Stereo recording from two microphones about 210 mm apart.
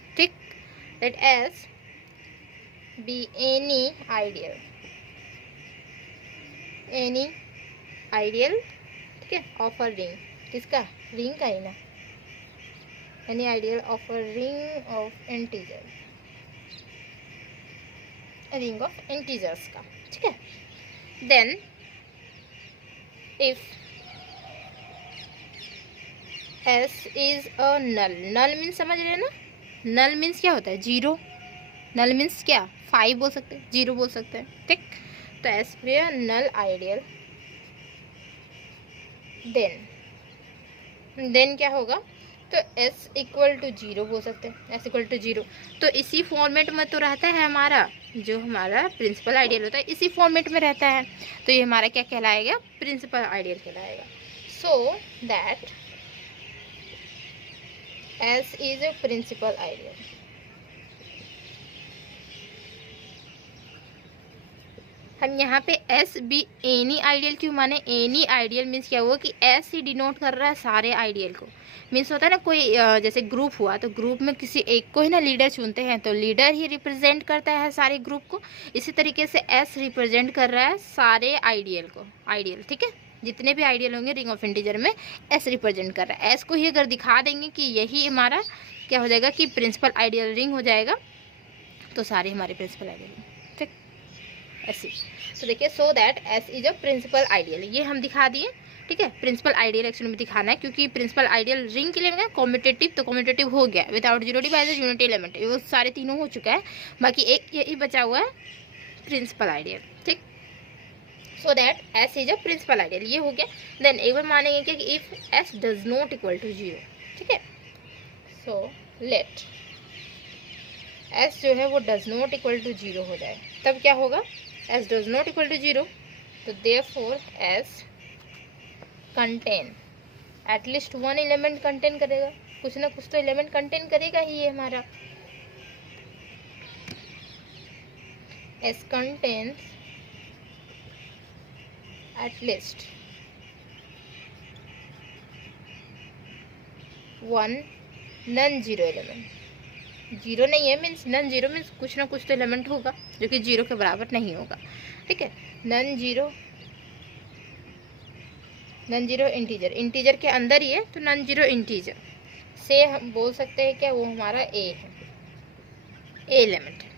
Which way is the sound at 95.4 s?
50° right (ahead or behind).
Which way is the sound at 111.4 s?
45° right (ahead or behind).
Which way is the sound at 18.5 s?
35° right (ahead or behind).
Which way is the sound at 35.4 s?
55° right (ahead or behind).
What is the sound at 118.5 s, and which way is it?
A woman's voice, 45° right (ahead or behind).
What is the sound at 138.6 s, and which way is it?
A woman's voice, 45° right (ahead or behind).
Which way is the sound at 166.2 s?
55° right (ahead or behind).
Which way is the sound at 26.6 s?
50° right (ahead or behind).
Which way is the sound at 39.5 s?
45° right (ahead or behind).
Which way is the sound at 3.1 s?
45° right (ahead or behind).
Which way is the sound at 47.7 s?
55° right (ahead or behind).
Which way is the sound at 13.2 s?
45° right (ahead or behind).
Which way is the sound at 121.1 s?
45° right (ahead or behind).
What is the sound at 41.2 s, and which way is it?
A woman's voice, 50° right (ahead or behind).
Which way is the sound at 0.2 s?
45° right (ahead or behind).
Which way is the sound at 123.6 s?
50° right (ahead or behind).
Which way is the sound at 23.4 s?
50° right (ahead or behind).